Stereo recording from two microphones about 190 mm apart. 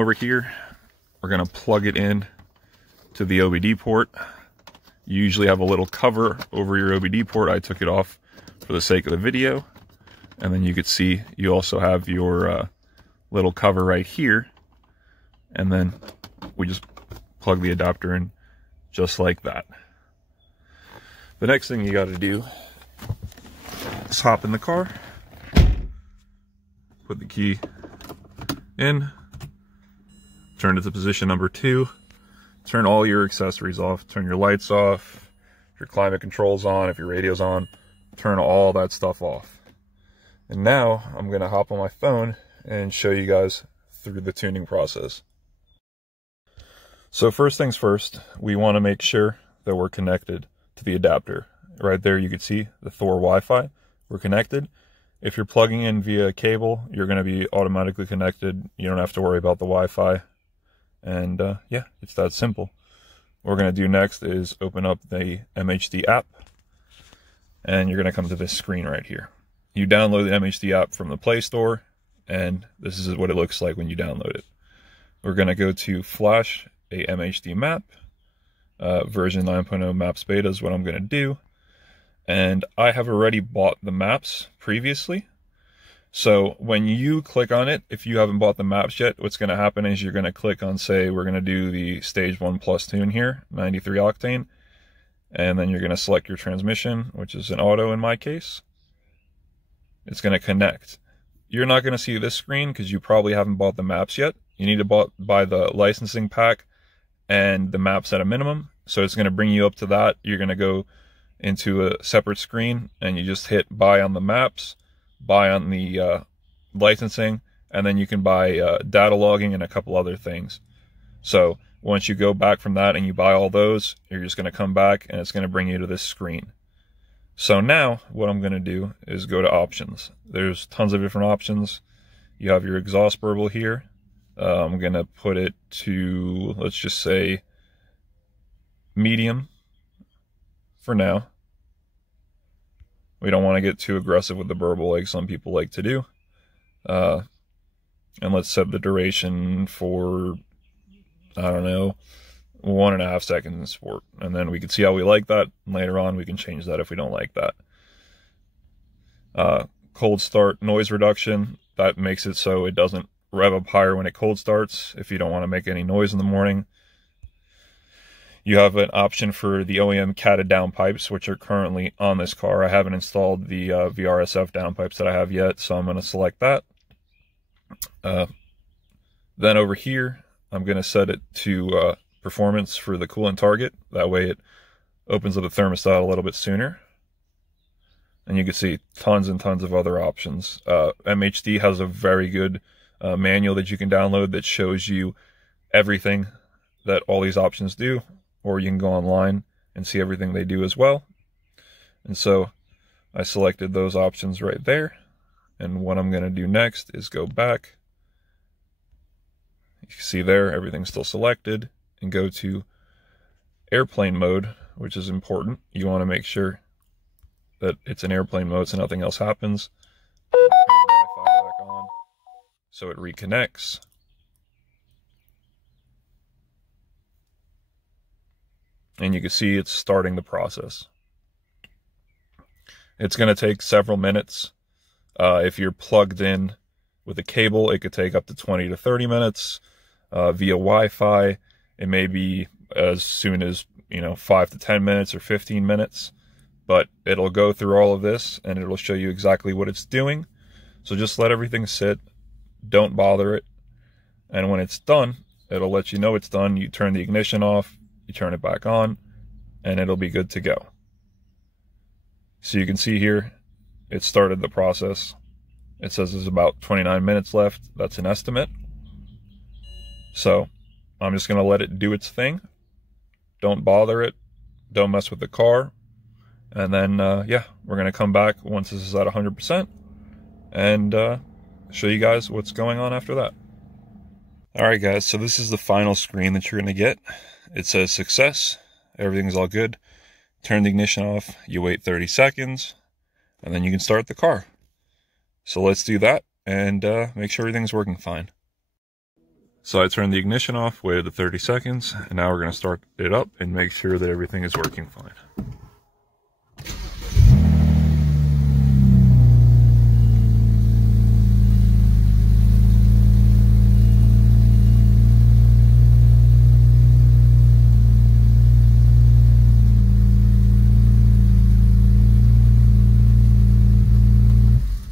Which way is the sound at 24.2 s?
10° right (ahead or behind).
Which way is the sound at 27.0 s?
5° left (ahead or behind).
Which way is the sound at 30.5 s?
Centre (ahead or behind).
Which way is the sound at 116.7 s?
Centre (ahead or behind).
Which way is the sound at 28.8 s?
Centre (ahead or behind).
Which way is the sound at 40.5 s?
20° right (ahead or behind).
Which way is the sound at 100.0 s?
Centre (ahead or behind).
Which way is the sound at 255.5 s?
Centre (ahead or behind).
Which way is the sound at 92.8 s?
Centre (ahead or behind).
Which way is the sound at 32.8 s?
15° right (ahead or behind).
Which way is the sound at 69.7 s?
Centre (ahead or behind).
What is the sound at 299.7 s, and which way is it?
Speech, centre (ahead or behind).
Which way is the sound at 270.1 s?
5° right (ahead or behind).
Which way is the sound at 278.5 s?
5° right (ahead or behind).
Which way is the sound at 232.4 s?
5° right (ahead or behind).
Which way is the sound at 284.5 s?
5° right (ahead or behind).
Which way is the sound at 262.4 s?
5° right (ahead or behind).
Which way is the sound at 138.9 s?
Centre (ahead or behind).